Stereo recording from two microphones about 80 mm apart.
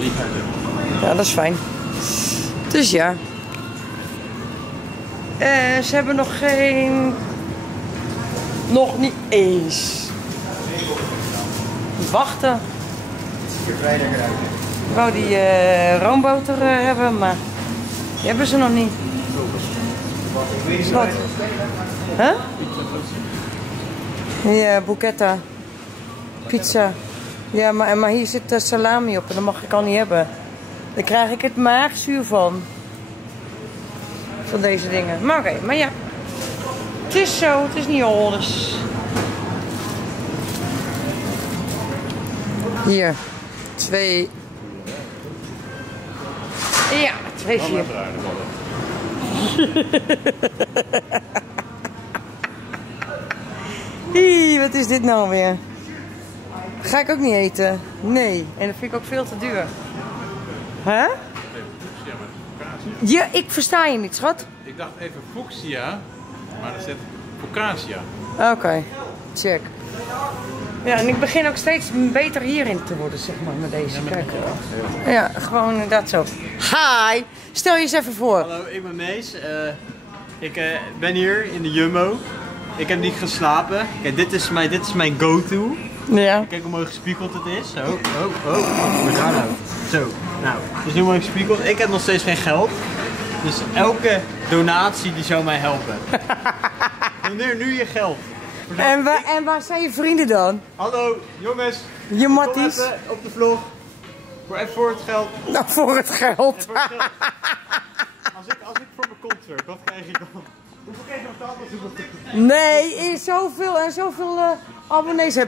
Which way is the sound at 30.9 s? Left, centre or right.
Left.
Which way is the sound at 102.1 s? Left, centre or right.
Left.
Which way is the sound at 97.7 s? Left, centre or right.
Centre.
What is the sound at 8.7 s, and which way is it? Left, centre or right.
Speech, centre.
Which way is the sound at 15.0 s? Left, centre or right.
Centre.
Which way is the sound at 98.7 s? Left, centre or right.
Left.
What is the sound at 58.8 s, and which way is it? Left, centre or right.
Speech, centre.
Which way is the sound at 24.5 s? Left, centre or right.
Left.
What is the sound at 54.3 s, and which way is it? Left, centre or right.
Speech, left.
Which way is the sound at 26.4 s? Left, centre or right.
Left.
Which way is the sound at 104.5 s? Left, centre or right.
Centre.